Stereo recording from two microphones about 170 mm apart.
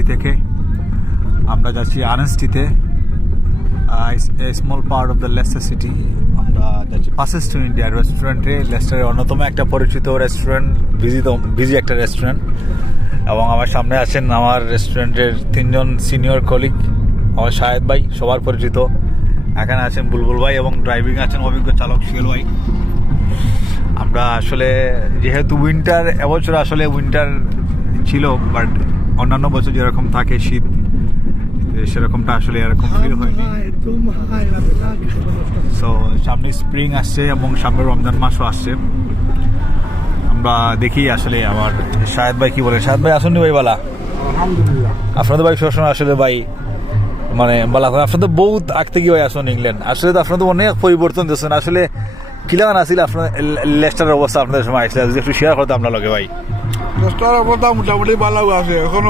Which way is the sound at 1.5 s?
15° right (ahead or behind).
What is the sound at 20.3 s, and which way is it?
Speech, 5° right (ahead or behind).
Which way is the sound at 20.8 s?
5° left (ahead or behind).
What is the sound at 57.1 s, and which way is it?
Speech, 60° right (ahead or behind).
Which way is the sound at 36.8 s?
25° right (ahead or behind).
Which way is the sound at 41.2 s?
25° right (ahead or behind).